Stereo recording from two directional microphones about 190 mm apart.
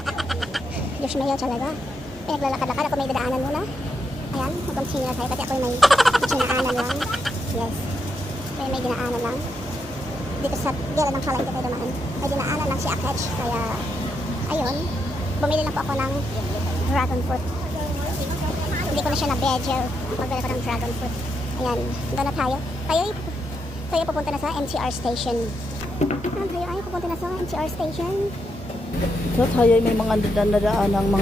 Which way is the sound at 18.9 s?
Centre (ahead or behind).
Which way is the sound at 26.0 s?
35° left (ahead or behind).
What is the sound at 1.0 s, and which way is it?
Speech, centre (ahead or behind).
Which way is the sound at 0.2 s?
Centre (ahead or behind).